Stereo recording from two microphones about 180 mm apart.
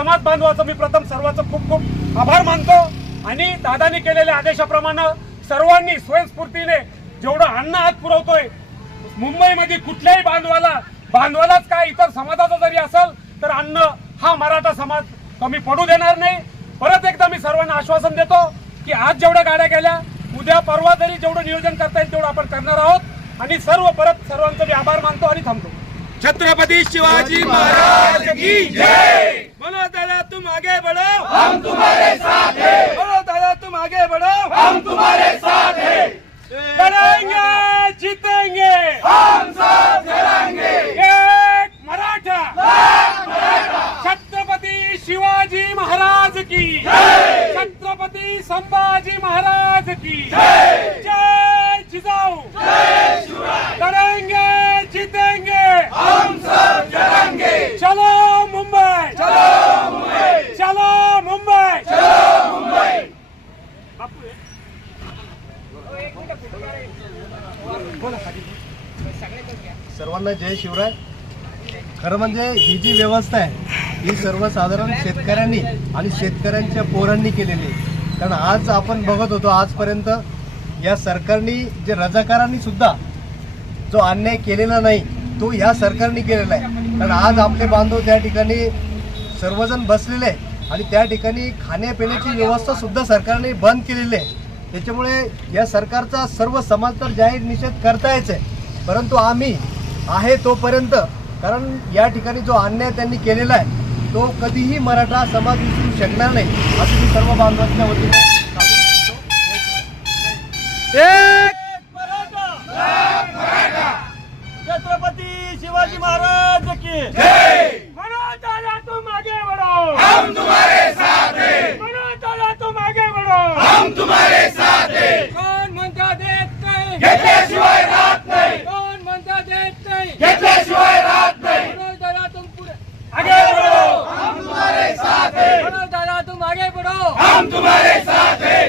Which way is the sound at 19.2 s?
10° right (ahead or behind).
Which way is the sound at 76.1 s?
30° right (ahead or behind).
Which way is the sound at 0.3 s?
30° right (ahead or behind).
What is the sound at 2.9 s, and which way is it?
A man's voice, 40° right (ahead or behind).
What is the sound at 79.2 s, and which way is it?
Speech, 10° right (ahead or behind).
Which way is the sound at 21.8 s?
30° right (ahead or behind).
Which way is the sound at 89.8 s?
25° right (ahead or behind).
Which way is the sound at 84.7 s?
25° right (ahead or behind).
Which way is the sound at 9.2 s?
50° left (ahead or behind).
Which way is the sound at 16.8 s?
25° right (ahead or behind).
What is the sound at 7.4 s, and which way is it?
A man's voice, 20° left (ahead or behind).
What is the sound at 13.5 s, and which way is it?
A man's voice, 30° right (ahead or behind).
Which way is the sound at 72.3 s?
30° right (ahead or behind).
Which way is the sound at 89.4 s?
Centre (ahead or behind).